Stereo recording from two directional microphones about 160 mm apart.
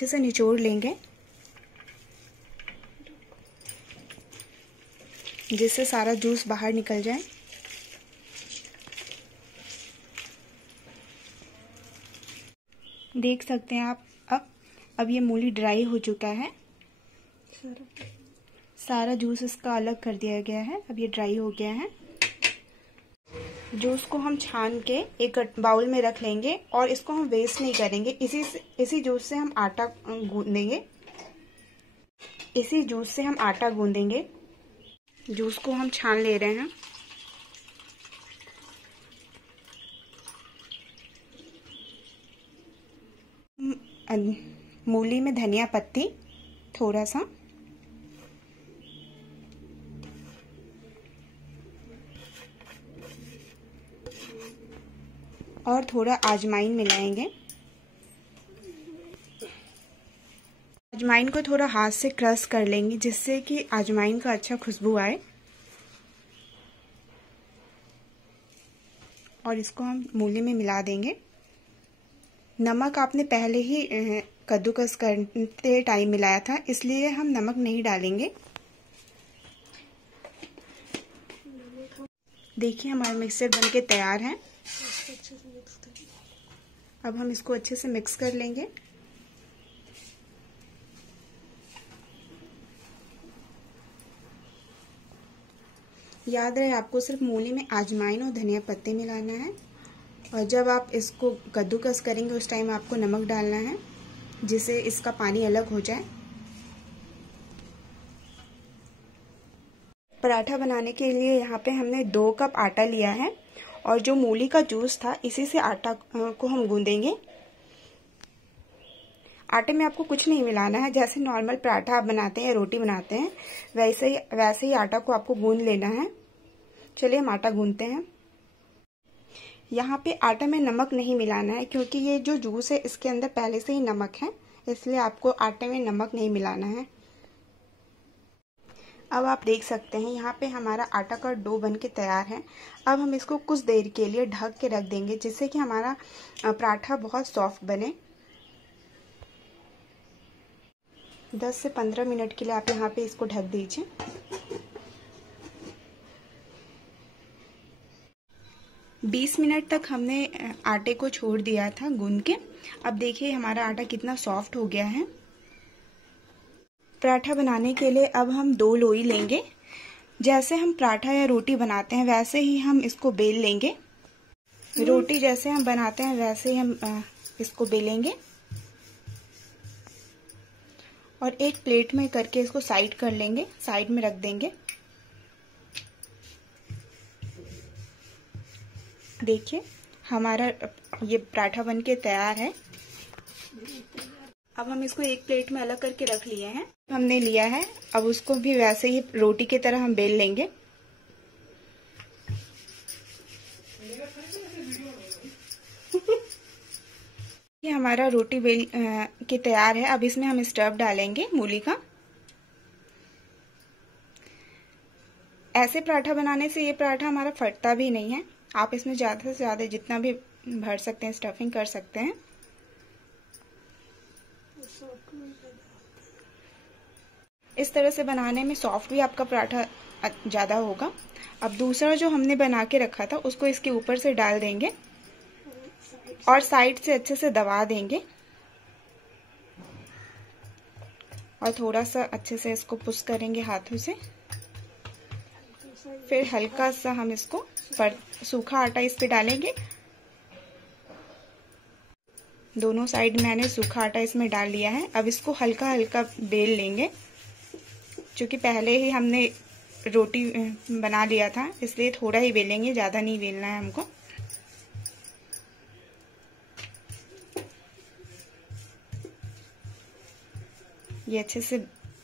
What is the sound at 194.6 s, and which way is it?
Speech, 10° left (ahead or behind).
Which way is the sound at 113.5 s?
10° left (ahead or behind).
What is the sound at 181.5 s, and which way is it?
Speech, 15° right (ahead or behind).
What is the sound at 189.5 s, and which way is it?
Speech, 20° right (ahead or behind).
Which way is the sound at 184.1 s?
20° right (ahead or behind).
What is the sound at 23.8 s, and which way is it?
A woman's voice, 10° left (ahead or behind).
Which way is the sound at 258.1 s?
Centre (ahead or behind).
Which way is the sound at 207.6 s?
Centre (ahead or behind).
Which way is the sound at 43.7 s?
Centre (ahead or behind).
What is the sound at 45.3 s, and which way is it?
Speech, 5° left (ahead or behind).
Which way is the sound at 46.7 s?
15° left (ahead or behind).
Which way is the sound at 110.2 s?
15° left (ahead or behind).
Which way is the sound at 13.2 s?
10° left (ahead or behind).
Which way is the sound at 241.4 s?
Centre (ahead or behind).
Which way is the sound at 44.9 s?
15° left (ahead or behind).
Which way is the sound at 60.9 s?
5° left (ahead or behind).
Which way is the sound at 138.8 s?
Centre (ahead or behind).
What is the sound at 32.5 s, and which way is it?
A woman's voice, 10° left (ahead or behind).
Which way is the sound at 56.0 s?
5° left (ahead or behind).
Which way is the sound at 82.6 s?
10° left (ahead or behind).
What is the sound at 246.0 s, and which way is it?
A woman's voice, 5° right (ahead or behind).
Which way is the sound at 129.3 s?
Centre (ahead or behind).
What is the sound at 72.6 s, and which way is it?
Speech, 20° left (ahead or behind).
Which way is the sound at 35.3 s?
5° right (ahead or behind).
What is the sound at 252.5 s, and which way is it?
A woman's voice, centre (ahead or behind).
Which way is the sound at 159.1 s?
Centre (ahead or behind).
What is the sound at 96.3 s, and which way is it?
A woman's voice, 20° left (ahead or behind).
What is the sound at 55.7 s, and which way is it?
Speech, 15° left (ahead or behind).